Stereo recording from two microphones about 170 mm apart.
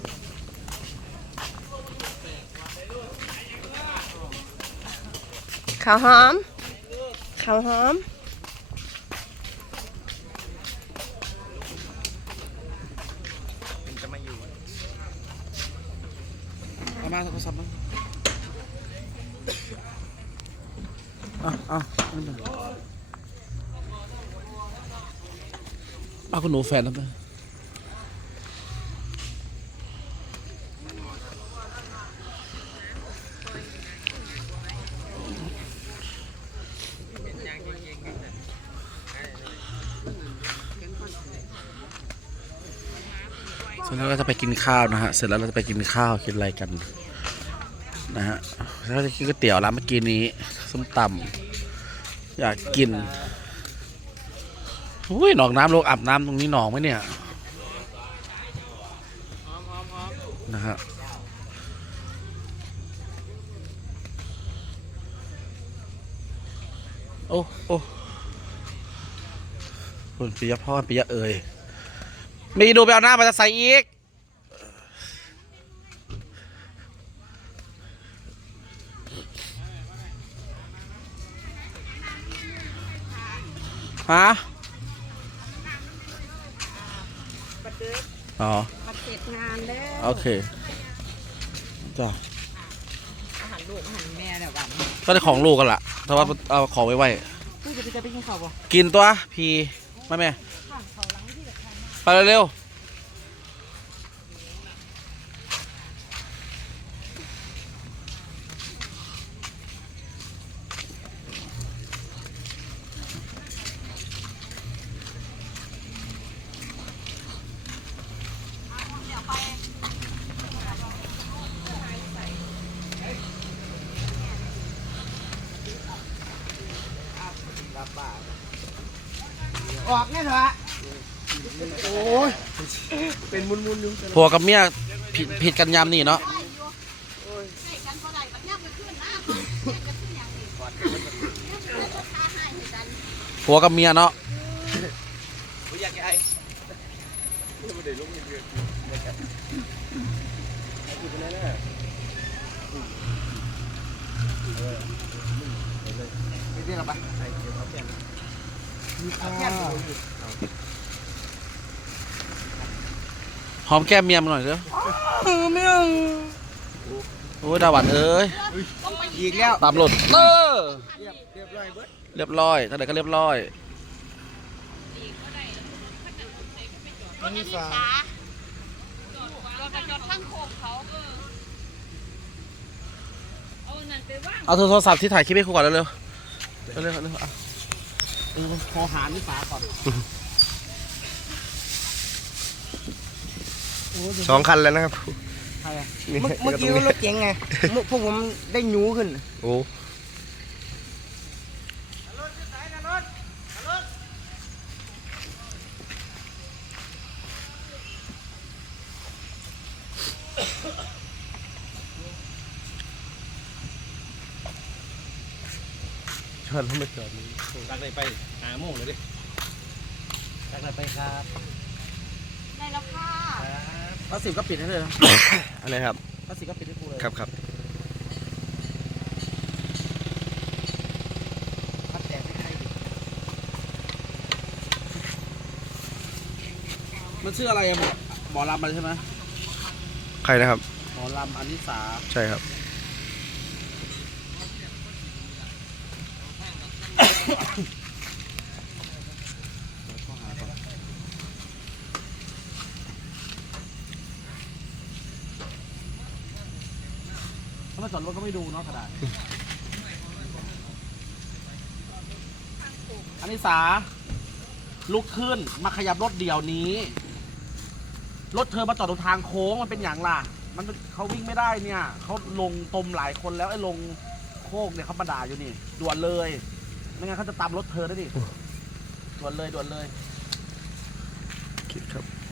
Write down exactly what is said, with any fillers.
ข้าวหอมข้าวหอมจะมาอยู่เอามาโทรศัพท์มาอ่ะอ่ะเอาคุณหนูแฟนแล้วมั้ยเสร็จแล้วก็จะไปกินข้าวนะฮะเสร็จแล้วเราจะไปกินข้าวกินอะไรกันนะฮะแล้วจะกินก๋วยเตี๋ยวร้านเมื่อกี้นี้ส้มตำอยากกินอุ้ยหนองน้ำโลกอาบน้ำตรงนี้หนองไหมเนี่ยนะฮะโอ้โอ้คุณปิยะพ่อปิยะเอ๋ยมีดูไปเอาหน้ามาจะใส่อีกฮะอ๋อปัดเสร็จงานแล้วโอเคจ้ะอาหารลูกอาหารแม่แล้วกันก็ได้ของลูกกันละแต่ว่าเอาของไว้ไว้จะไปจะไปกินข้าวป่ะกินตัวพีไม่แม่ไปเร็วออกแน่เหรอโอ้ยเป็นมุนมุนอยู่ผัวกับเมียผิดผิดกันยามนี่เนาะผัวกับเมียเนาะหอมแก้มเมียมหน่อยเด้อเออไม่เอาโอ้ยดาวันเอ้ยยิงแล้วตามหลุดเออเรียบร้อยท่านใดก็เรียบร้อยนี่ฟ้าเอาโทรศัพท์ที่ถ่ายคลิปให้ครูก่อนเร็วเร็วเร็วเร็วเร็วขอหานี่ฟ้าก่อนสองคันแล้วนะครับใครอะเมื่อกี้รถเก๋งไงพวกผมได้หนูขึ้นโอ้เชิญเขาไม่เชิญตักได้ไปหาโมงเลยดิตักได้ไปครับได้แล้วค่ะพลาสติกก็ปิดให้เลยนะอะไรครับพลาสติกก็ปิดให้กูเลยครับครับพัดแดดไม่ให้ดิมันชื่ออะไรอะหมอหมอลำอะไรใช่ไหมใครนะครับหมอลำอนิสาใช่ครับถ้าจอดรถก็ไม่ดูเนาะกระดาษอนิสาลุกขึ้นมาขยับรถเดี๋ยวนี้รถเธอมาจอดตรงทางโค้งมันเป็นอย่างล่ะมันเขาวิ่งไม่ได้เนี่ยเขาลงตมหลายคนแล้วไอ้ลงโค้งเนี่ยเขามาด่าอยู่นี่ด่วนเลยไม่งั้นเขาจะตามรถเธอได้ดิด่วนเลยด่วนเลยคิดครับ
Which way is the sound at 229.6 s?
35° left (ahead or behind).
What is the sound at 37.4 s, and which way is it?
Vehicle, 75° left (ahead or behind).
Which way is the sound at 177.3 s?
50° left (ahead or behind).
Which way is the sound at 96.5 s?
10° right (ahead or behind).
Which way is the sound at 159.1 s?
15° left (ahead or behind).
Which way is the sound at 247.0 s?
65° left (ahead or behind).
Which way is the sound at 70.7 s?
15° left (ahead or behind).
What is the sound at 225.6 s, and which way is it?
Speech, centre (ahead or behind).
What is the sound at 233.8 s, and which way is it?
Vehicle, 80° left.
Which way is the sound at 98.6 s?
10° left (ahead or behind).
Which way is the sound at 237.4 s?
40° left (ahead or behind).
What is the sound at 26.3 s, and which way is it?
A man's voice, 35° right (ahead or behind).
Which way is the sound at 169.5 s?
25° right (ahead or behind).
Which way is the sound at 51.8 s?
15° left (ahead or behind).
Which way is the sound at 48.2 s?
10° left (ahead or behind).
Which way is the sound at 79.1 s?
30° left (ahead or behind).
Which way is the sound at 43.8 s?
10° left (ahead or behind).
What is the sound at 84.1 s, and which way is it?
A man's voice, 20° left (ahead or behind).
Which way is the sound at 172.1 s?
5° right (ahead or behind).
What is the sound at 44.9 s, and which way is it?
Speech, 5° left (ahead or behind).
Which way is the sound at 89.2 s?
20° left (ahead or behind).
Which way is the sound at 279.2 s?
5° right (ahead or behind).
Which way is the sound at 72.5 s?
20° left (ahead or behind).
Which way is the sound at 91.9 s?
40° left (ahead or behind).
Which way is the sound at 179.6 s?
50° left (ahead or behind).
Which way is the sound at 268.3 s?
5° right (ahead or behind).